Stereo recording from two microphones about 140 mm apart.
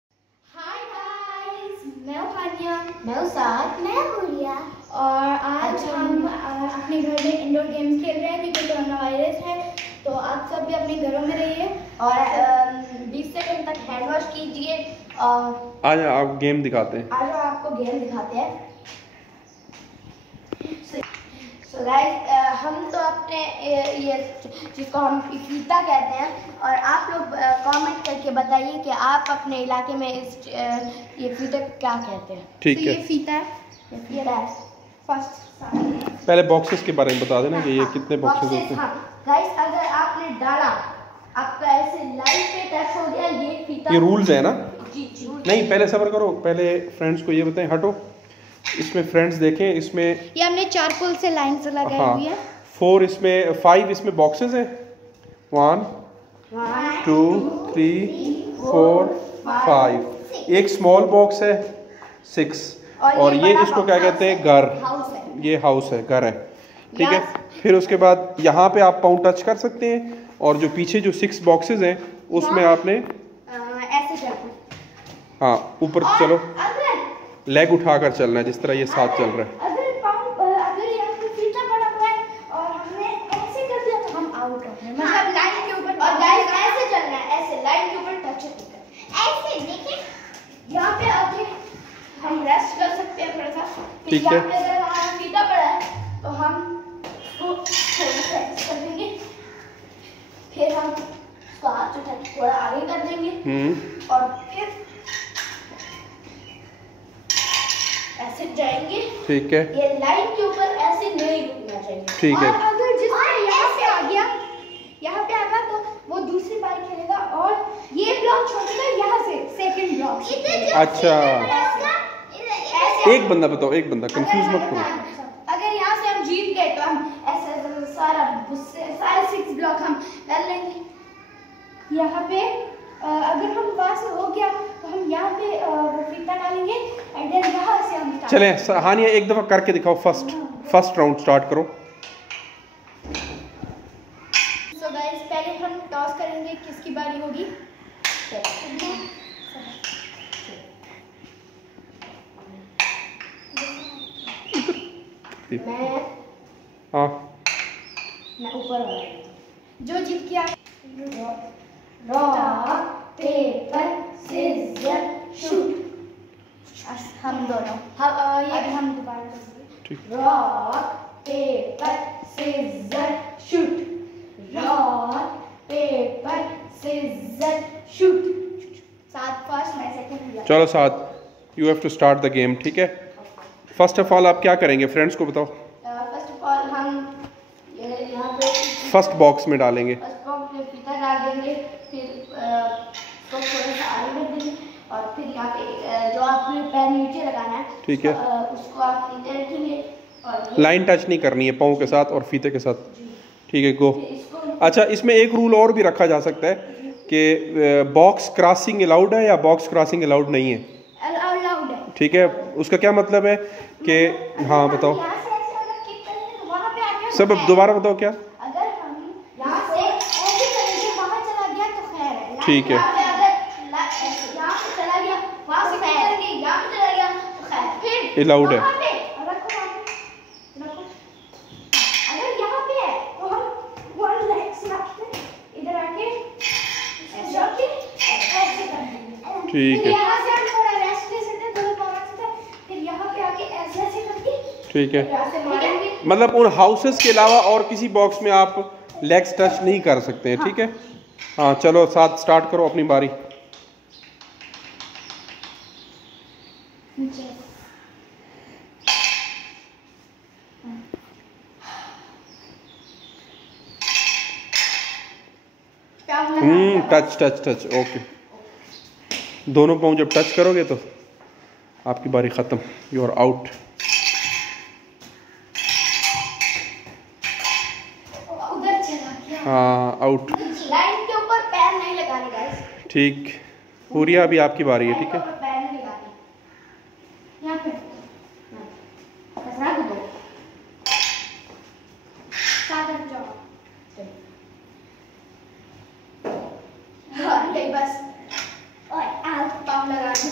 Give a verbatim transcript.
Hi guys, मैं हूँ खानिया, मैं हूँ साथ, मैं गुड़िया और आज हम अपने घर में इंडोर गेम्स खेल रहे हैं क्योंकि कोरोना वायरस है। तो आप सब भी अपने घरों में रहिए और बीस सेकंड तक हैंड वॉश कीजिए। और आज आप गेम दिखाते हैं आज आपको गेम दिखाते हैं सो गाइस, हम तो अपने ये जिसको हम फीता कहते हैं और आप लोग कमेंट करके बताइए कि आप अपने इलाके में इस ये फीता क्या कहते हैं। ठीक है, ये फीता है, ये फीता है। फर्स्ट पहले बॉक्सेस के बारे में बता देना कि ये कितने बॉक्सेस होते हैं। गाइस, अगर आपने डाला, आपका ऐसे लाइन पे टच हो गया, ये फीता। ये रूल्स है ना? जी जी। नहीं, पहले सब्र करो, पहले फ्रेंड्स को ये बताएं। हटो, इसमें फ्रेंड्स देखें, इसमें ये हमने चारकोल से लाइन से लगाई हुई है। फोर इसमें फाइव इसमें बॉक्सेस हैं। One two three four five. एक स्मॉल बॉक्स है सिक्स। और, और ये, ये इसको क्या कहते हैं? घर। ये हाउस है, घर है, ठीक है। फिर उसके बाद यहाँ पे आप पाउंड टच कर सकते हैं और जो पीछे जो सिक्स बॉक्सेस हैं उसमें आपने ऐसे हाँ ऊपर चलो, लेग उठाकर चलना है जिस तरह ये साथ चल रहा है। अगर पाउंड अगर यहाँ पे फीता पड़ा हुआ है और हमने ऐसे कर दिया तो हम आउट हैं, मतलब लाइन के ऊपर। और गाइस, ऐसे चलना है, ऐसे लाइन के ऊपर टच करना, ऐसे देखिए। यहाँ पे आके हम रेस्ट कर सकते हैं थोड़ा सा। ठीक है, यहाँ पे अगर हमारा फीता पड़ा है तो हम इसको थोड़ा सा ऐसे कर देंगे, फिर हम इसको हाथ उठा के थोड़ा आगे कर देंगे और फिर ऐसे जाएंगे। ठीक है, ये लाइन के ऊपर ऐसे नहीं रुकना चाहिए। ठीक है, और अगर जिसका यहाँ पे आ गया, यहाँ पे आ गया तो वो दूसरी बार खेलेगा और ये ब्लॉक छोड़ेगा यहाँ से सेकंड ब्लॉक। अच्छा, एक बंदा बताओ, एक बंदा, कंफ्यूज मत करो। अगर यहाँ से हम जीत गए तो हम ऐसे सारा सारे सिक्स ब्लॉक हम कर लेंगे। यहाँ पे अगर हम वहाँ से हो गया तो हम यहाँ पे वो फीता डालेंगे एंड देन यहाँ से हम चलें। हानिया, एक दफा करके दिखाओ। फर्स्ट फर्स्ट राउंड स्टार्ट करो। सो गाइस, पहले हम टॉस करेंगे, किसकी बारी होगी। मैं हाँ मैं ऊपर जो जीत गया। Rock paper scissor shoot. हम दोनों हम ये भी हम दोबारा करेंगे। Rock paper scissor shoot, rock paper scissor shoot. सात फर्स्ट मैं सेकंड। चलो सात, you have to start the game, ठीक है। फर्स्ट ऑफ ऑल आप क्या करेंगे फ्रेंड्स को बताओ। फर्स्ट ऑफ ऑल हम यहाँ पे फर्स्ट बॉक्स में डालेंगे, फर्स्ट बॉक्स में फीता डाल देंगे, फिर इसको थोड़ा सा आगे रख देंगे और फिर यहाँ पे जो आपने पैर नीचे लगाना है, ठीक है, उसको आप नीचे रखेंगे और लाइन टच नहीं करनी है पाँव के साथ और फीते के साथ, ठीक है। गो। अच्छा, इसमें एक रूल और भी रखा जा सकता है कि बॉक्स क्रॉसिंग अलाउड है या बॉक्स क्रॉसिंग अलाउड नहीं है। अलाउड है, ठीक है। उसका क्या मतलब है कि हाँ बताओ सब, दोबारा बताओ क्या। अगर हम यहाँ से ऐसे करेंगे वहाँ चला गया तो खैर है, ठीक है। यहाँ से चला गया वहाँ से करेंगे, यहाँ से चला गया तो खैर, फिर अलाउड है। अगर यहाँ पे है तो हम वन लेग से इधर आके ऐसे आके ऐसे कर देंगे, ठीक है। यहाँ से हम थोड़ा रेस्ट ले सकते हैं, दोनों पावर से, फिर यहाँ पे आके ऐसे ऐसे करके, ठीक है। मतलब उन हाउसेस के अलावा और किसी बॉक्स में आप लेग्स टच नहीं कर सकते हैं, ठीक है। हाँ चलो साथ स्टार्ट करो अपनी बारी। हम्म टच टच टच ओके। दोनों पाँव जब टच करोगे तो आपकी बारी ख़त्म, यू आर आउट। हाँ आउट। लाइन के ऊपर पैर नहीं लगाने गाइस, ठीक। पूरिया अभी आपकी बारी है, ठीक है। पैर नहीं लगाने, यहाँ पे बस रख दो, साथ हट जाओ, हाँ यही बस। और आउट पाँव लगा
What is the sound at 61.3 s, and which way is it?
A man's voice, 5° left (ahead or behind).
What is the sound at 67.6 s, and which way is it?
Speech, 5° right (ahead or behind).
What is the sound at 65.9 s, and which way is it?
Speech, 25° right (ahead or behind).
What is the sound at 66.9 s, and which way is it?
A man's voice, 10° left (ahead or behind).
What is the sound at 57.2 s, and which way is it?
A man's voice, centre (ahead or behind).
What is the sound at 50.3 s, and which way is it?
Speech, 40° left (ahead or behind).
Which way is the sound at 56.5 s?
20° left (ahead or behind).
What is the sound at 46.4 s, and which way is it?
Speech, 5° right (ahead or behind).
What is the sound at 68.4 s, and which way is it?
Speech, 25° right (ahead or behind).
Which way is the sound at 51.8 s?
5° right (ahead or behind).